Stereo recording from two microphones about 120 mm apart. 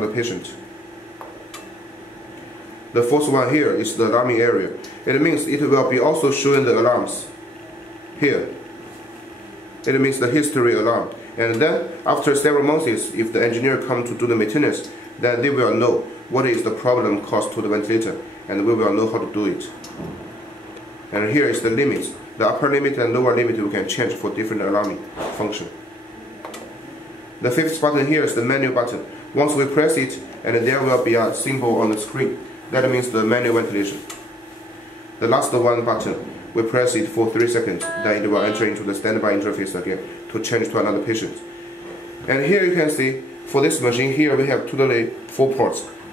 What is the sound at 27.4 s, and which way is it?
A man's voice, 20° left (ahead or behind).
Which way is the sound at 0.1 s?
20° left (ahead or behind).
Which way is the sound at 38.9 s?
25° left (ahead or behind).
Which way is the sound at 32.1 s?
20° left (ahead or behind).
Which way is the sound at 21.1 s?
20° left (ahead or behind).